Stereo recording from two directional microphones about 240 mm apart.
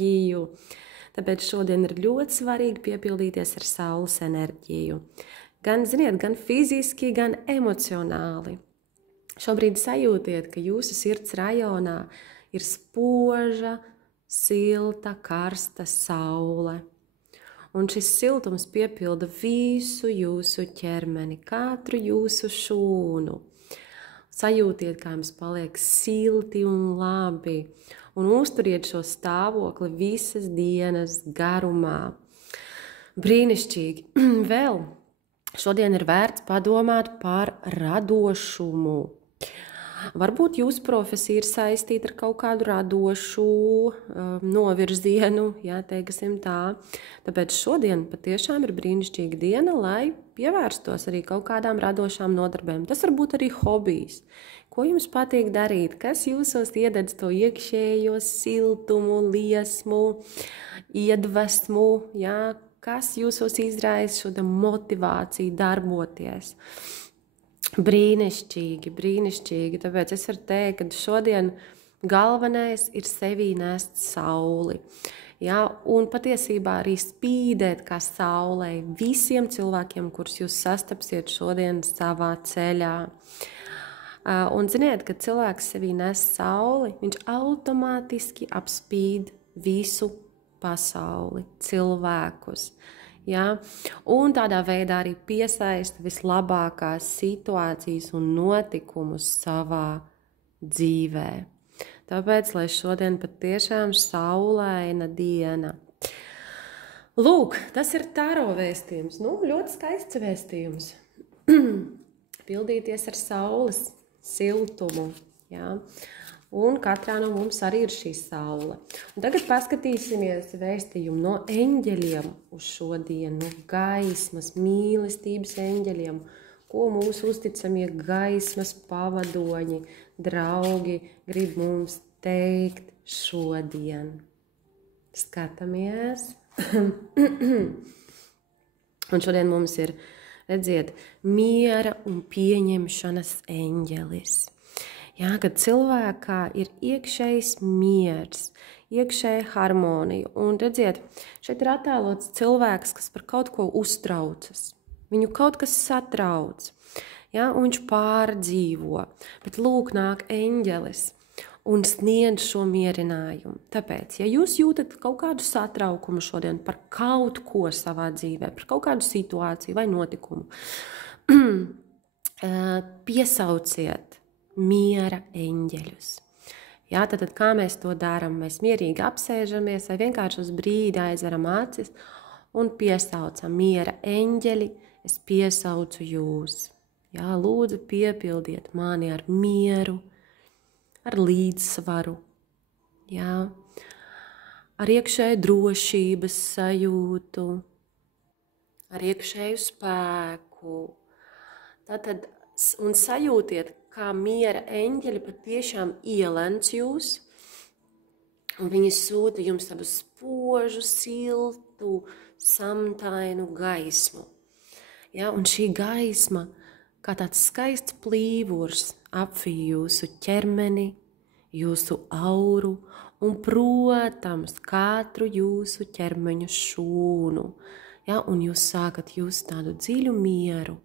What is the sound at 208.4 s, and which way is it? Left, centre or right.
Speech, right.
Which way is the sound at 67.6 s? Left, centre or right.
Right.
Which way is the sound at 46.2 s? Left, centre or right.
Right.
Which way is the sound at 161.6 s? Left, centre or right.
Right.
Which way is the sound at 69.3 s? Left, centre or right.
Right.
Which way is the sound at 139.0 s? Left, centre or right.
Right.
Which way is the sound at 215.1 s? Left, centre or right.
Right.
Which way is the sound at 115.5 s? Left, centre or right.
Right.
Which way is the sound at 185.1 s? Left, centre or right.
Right.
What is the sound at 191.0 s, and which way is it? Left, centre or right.
A woman's voice, right.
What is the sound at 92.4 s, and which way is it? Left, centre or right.
Speech, right.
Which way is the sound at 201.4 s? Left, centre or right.
Right.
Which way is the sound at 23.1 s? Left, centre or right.
Right.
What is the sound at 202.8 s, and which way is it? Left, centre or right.
A woman's voice, right.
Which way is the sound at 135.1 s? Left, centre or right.
Right.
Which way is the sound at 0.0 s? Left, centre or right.
Right.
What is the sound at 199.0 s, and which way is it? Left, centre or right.
A woman's voice, right.